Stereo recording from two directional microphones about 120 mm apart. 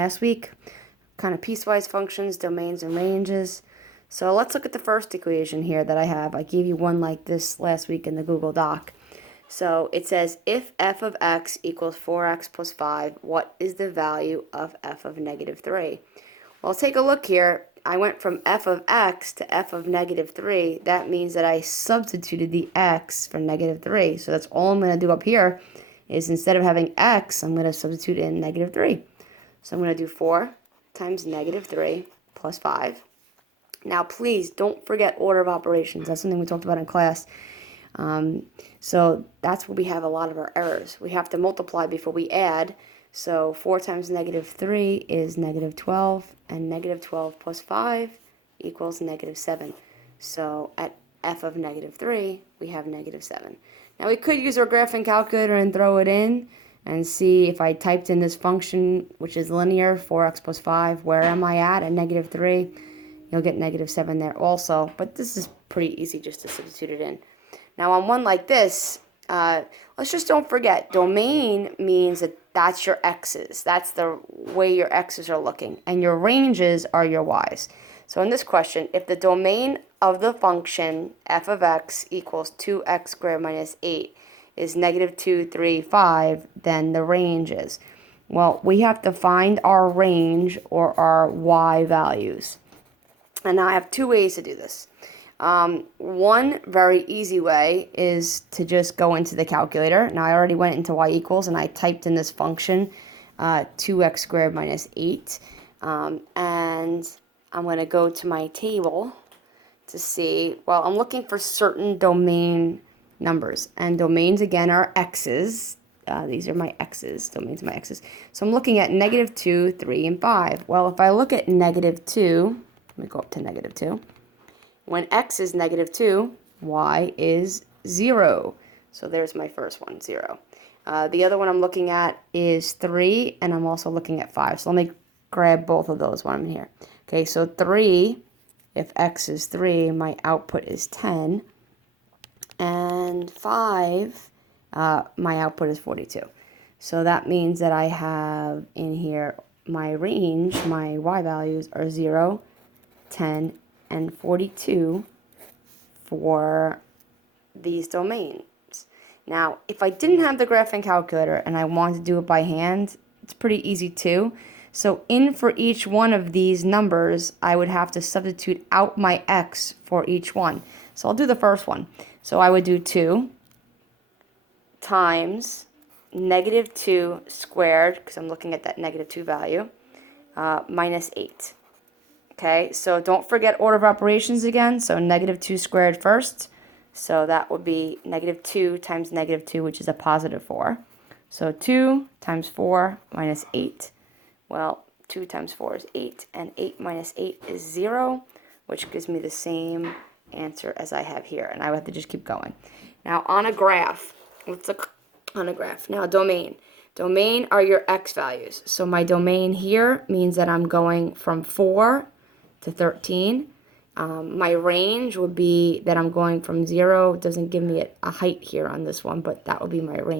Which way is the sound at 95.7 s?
20° right (ahead or behind).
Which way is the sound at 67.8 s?
25° right (ahead or behind).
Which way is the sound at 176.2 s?
20° right (ahead or behind).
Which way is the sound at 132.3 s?
30° right (ahead or behind).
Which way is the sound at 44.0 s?
30° right (ahead or behind).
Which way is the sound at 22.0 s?
25° right (ahead or behind).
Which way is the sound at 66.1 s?
45° right (ahead or behind).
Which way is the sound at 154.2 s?
20° right (ahead or behind).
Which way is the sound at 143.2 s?
30° right (ahead or behind).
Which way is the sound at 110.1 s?
30° right (ahead or behind).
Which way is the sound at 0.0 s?
20° right (ahead or behind).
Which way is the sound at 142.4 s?
30° right (ahead or behind).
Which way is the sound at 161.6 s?
15° right (ahead or behind).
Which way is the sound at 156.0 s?
25° right (ahead or behind).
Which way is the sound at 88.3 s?
25° right (ahead or behind).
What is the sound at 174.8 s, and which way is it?
Speech, 20° right (ahead or behind).